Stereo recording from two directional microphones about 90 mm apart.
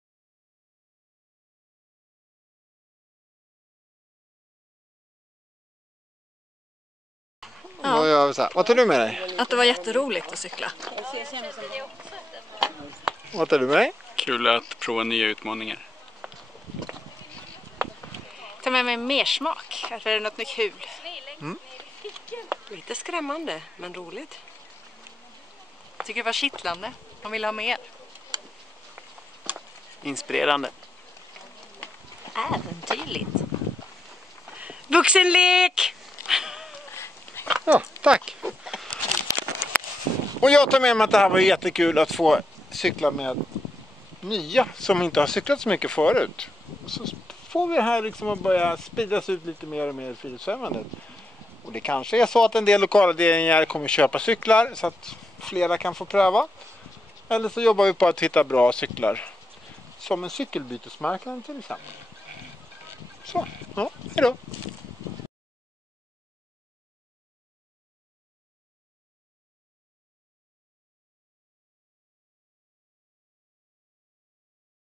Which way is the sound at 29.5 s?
15° right (ahead or behind).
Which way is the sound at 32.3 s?
5° right (ahead or behind).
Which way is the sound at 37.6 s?
15° right (ahead or behind).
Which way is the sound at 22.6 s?
10° right (ahead or behind).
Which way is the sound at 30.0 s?
Centre (ahead or behind).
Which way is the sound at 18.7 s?
Centre (ahead or behind).